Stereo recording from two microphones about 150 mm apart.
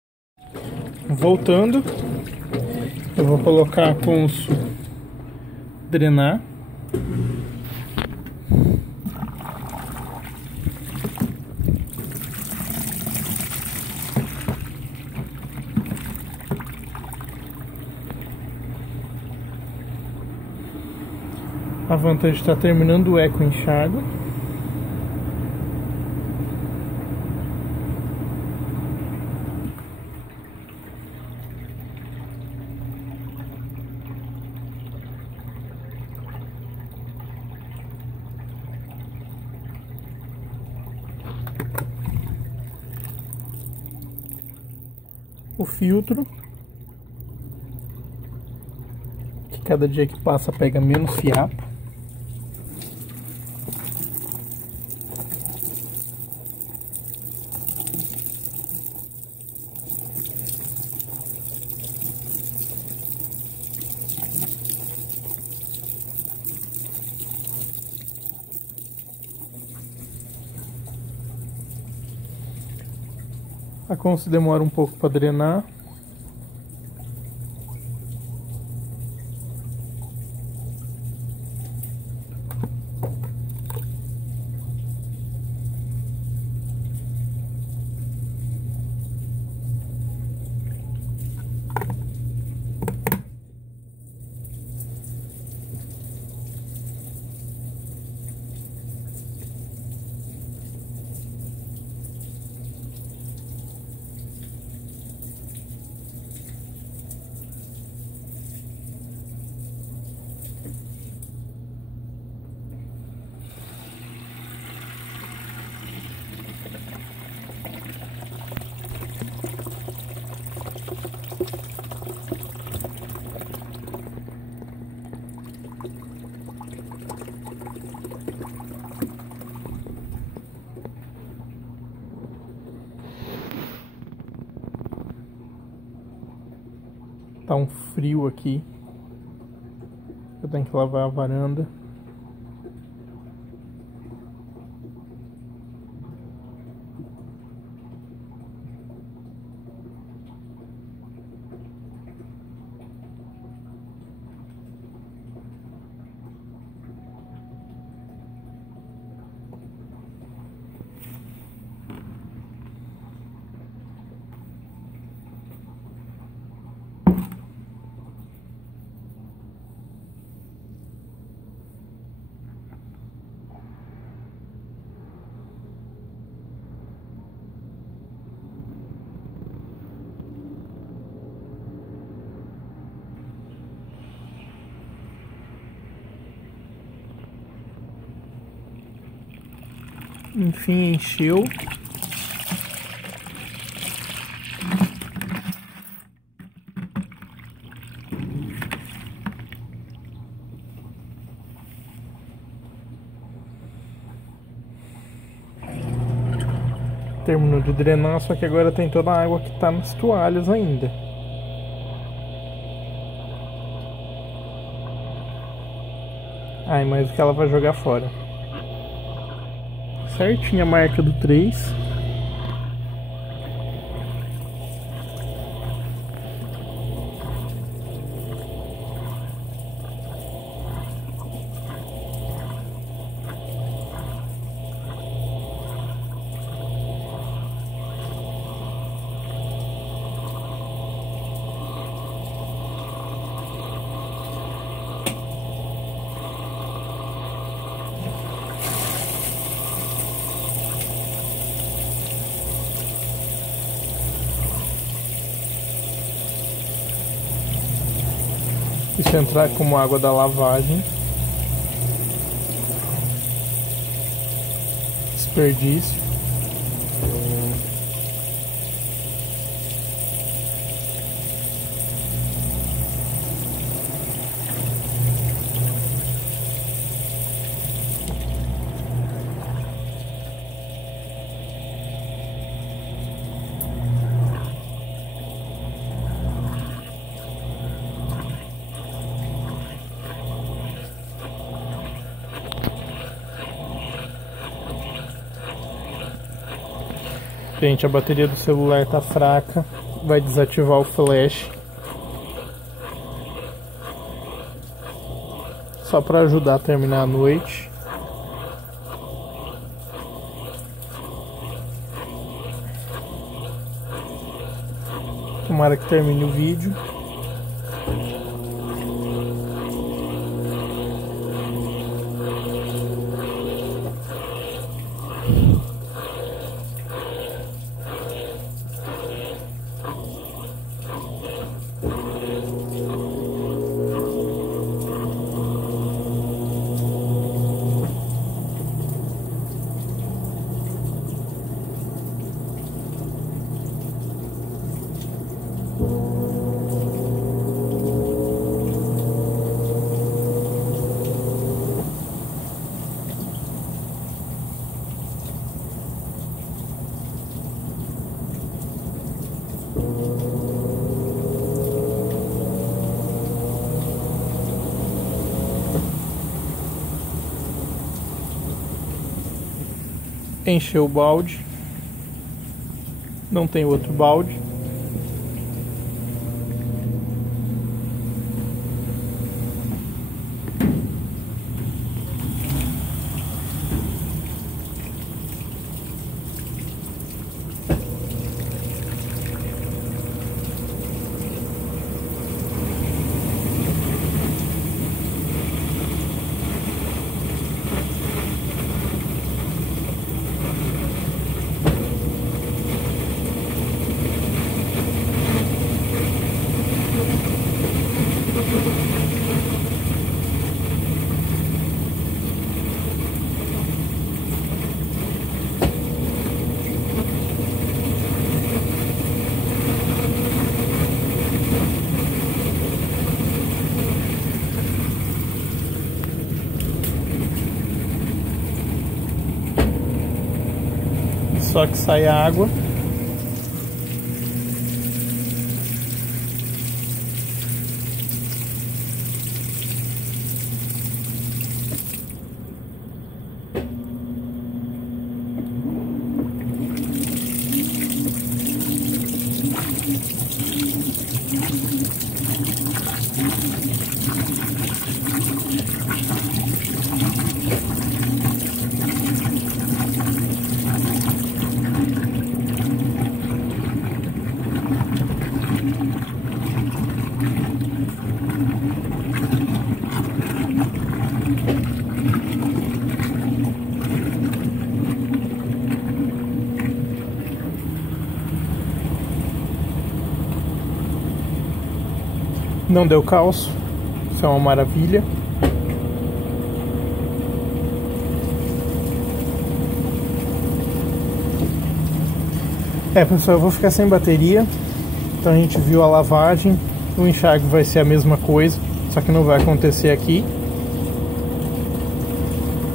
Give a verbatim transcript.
Voltando, eu vou colocar Consul drenar. A Vantage está terminando o eco enxágue. O filtro, que cada dia que passa pega menos fiapo. A Consul demora um pouco para drenar. Tá um frio aqui. Eu tenho que lavar a varanda. Enfim, encheu. Terminou de drenar, só que agora tem toda a água que tá nas toalhas ainda. Ai, mas o que ela vai jogar fora. Certinha a marca do três. Isso entrar como água da lavagem. Desperdício. Gente, a bateria do celular tá fraca, vai desativar o flash. Só para ajudar a terminar a noite. Tomara que termine o vídeo. Encheu o balde, não tem outro balde. Só que sai a água. Não deu calço, isso é uma maravilha. É, pessoal, eu vou ficar sem bateria. Então a gente viu a lavagem, o enxágue vai ser a mesma coisa, só que não vai acontecer aqui.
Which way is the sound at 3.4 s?
20° right (ahead or behind).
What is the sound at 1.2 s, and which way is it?
Speech, centre (ahead or behind).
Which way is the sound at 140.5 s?
5° left (ahead or behind).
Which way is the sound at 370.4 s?
5° left (ahead or behind).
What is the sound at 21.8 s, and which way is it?
Speech, 15° left (ahead or behind).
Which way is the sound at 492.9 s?
15° left (ahead or behind).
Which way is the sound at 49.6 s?
15° left (ahead or behind).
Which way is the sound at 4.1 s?
Centre (ahead or behind).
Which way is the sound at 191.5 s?
Centre (ahead or behind).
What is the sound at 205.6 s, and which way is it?
Vehicle, 55° left (ahead or behind).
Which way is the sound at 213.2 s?
20° left (ahead or behind).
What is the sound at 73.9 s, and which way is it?
Speech, 15° left (ahead or behind).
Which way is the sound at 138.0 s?
10° left (ahead or behind).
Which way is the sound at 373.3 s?
5° left (ahead or behind).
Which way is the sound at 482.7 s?
15° left (ahead or behind).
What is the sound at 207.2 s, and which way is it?
A man's voice, 10° left (ahead or behind).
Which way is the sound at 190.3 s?
20° left (ahead or behind).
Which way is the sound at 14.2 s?
50° left (ahead or behind).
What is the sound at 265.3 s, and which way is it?
Speech, 20° left (ahead or behind).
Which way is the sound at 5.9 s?
Centre (ahead or behind).